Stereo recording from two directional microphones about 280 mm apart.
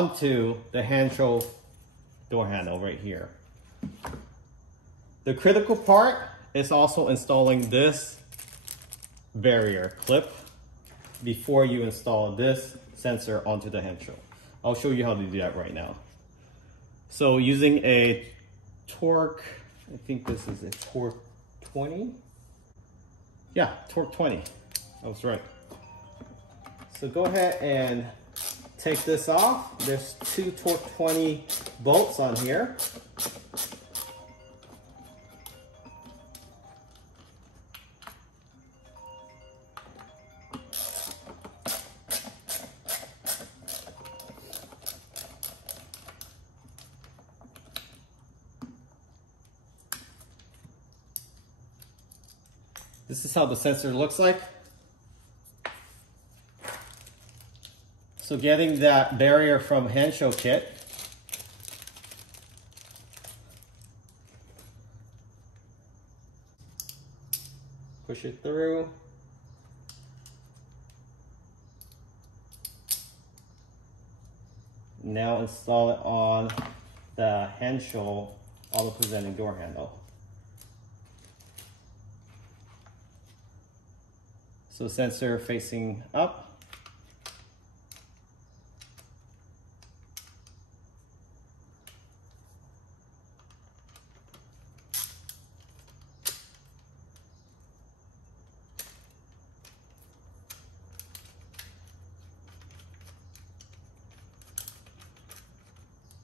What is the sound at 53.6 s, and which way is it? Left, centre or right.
Speech, centre.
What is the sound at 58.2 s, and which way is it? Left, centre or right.
Speech, centre.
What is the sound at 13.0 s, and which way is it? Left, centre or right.
Speech, right.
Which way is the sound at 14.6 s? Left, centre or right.
Centre.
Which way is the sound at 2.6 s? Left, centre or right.
Right.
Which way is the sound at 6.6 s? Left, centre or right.
Right.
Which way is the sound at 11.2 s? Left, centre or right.
Centre.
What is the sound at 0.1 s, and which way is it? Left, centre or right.
Speech, right.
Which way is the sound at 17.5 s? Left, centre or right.
Right.